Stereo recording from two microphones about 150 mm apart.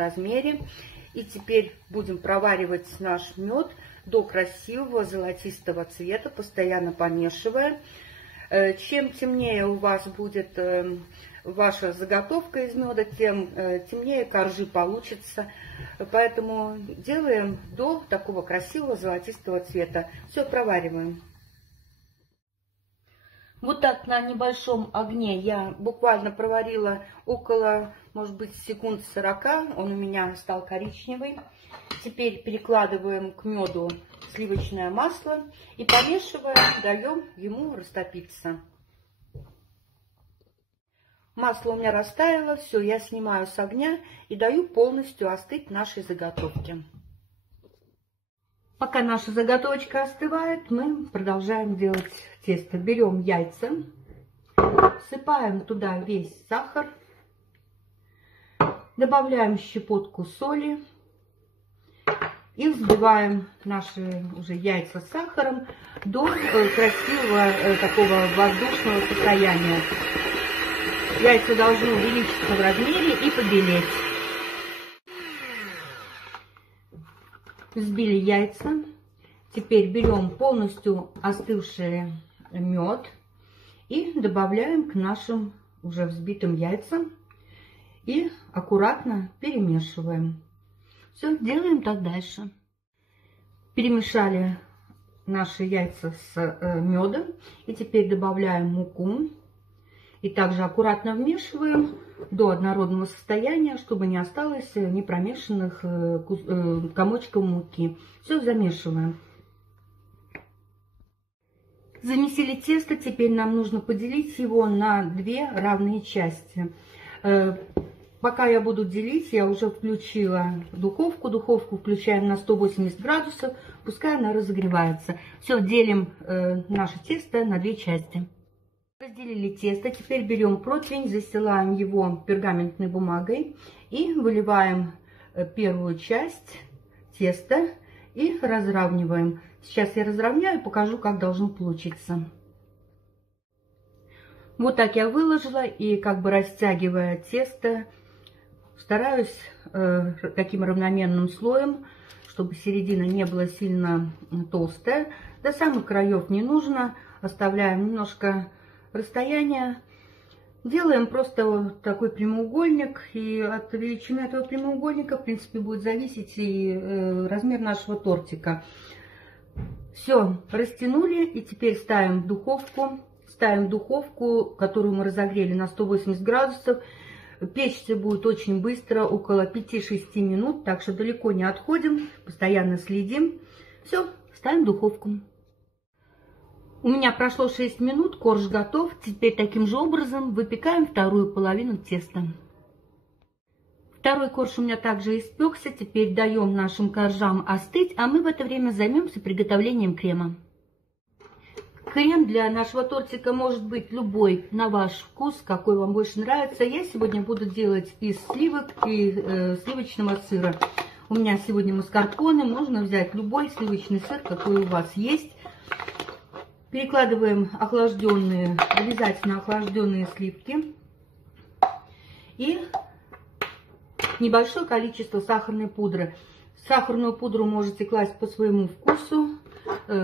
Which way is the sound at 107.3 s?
15° right (ahead or behind).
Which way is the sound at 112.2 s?
5° right (ahead or behind).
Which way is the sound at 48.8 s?
Centre (ahead or behind).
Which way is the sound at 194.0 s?
Centre (ahead or behind).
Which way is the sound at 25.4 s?
45° right (ahead or behind).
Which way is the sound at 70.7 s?
10° right (ahead or behind).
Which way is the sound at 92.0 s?
Centre (ahead or behind).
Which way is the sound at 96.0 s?
5° right (ahead or behind).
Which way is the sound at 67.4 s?
10° right (ahead or behind).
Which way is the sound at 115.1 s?
10° right (ahead or behind).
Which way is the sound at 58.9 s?
Centre (ahead or behind).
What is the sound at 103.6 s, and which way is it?
A woman's voice, 15° right (ahead or behind).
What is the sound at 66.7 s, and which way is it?
A woman's voice, centre (ahead or behind).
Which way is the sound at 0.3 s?
65° right (ahead or behind).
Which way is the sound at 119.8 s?
15° right (ahead or behind).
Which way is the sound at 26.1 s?
65° right (ahead or behind).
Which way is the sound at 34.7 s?
50° right (ahead or behind).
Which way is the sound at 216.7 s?
Centre (ahead or behind).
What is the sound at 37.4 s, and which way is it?
Speech, 60° right (ahead or behind).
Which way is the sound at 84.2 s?
Centre (ahead or behind).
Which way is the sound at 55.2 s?
5° left (ahead or behind).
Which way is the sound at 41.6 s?
60° right (ahead or behind).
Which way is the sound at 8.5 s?
60° right (ahead or behind).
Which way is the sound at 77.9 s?
Centre (ahead or behind).